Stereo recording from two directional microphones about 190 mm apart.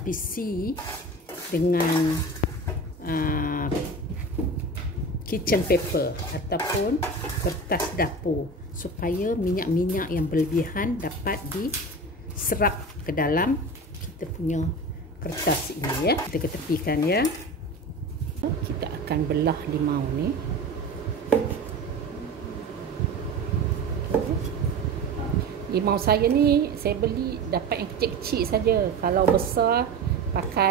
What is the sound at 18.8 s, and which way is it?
Speech, 60° right (ahead or behind).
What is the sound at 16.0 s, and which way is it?
Speech, 55° left (ahead or behind).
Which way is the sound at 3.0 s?
50° left (ahead or behind).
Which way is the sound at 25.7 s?
55° right (ahead or behind).